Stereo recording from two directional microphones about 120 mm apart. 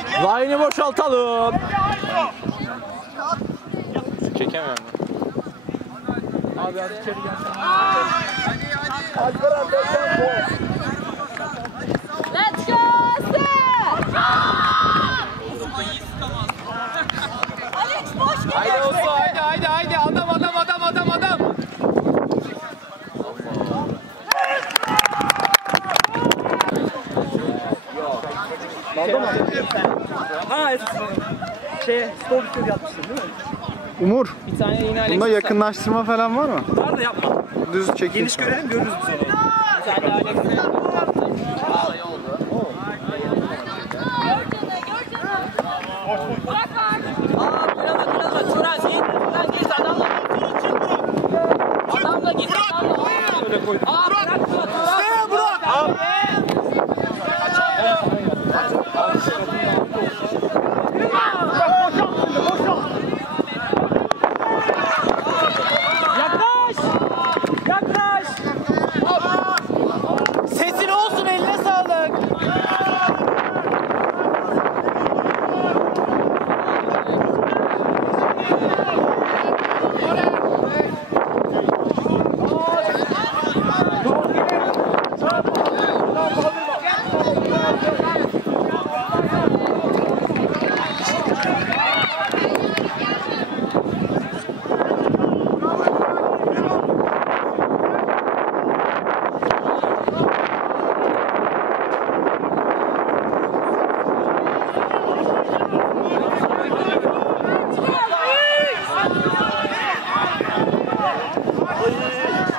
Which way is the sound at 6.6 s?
35° right (ahead or behind).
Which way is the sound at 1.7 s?
5° right (ahead or behind).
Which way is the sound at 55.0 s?
35° right (ahead or behind).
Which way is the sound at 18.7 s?
40° right (ahead or behind).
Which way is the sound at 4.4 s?
40° right (ahead or behind).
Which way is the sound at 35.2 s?
10° left (ahead or behind).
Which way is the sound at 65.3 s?
35° left (ahead or behind).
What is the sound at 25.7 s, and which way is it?
Run, 35° left (ahead or behind).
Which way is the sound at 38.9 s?
40° right (ahead or behind).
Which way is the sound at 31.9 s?
25° left (ahead or behind).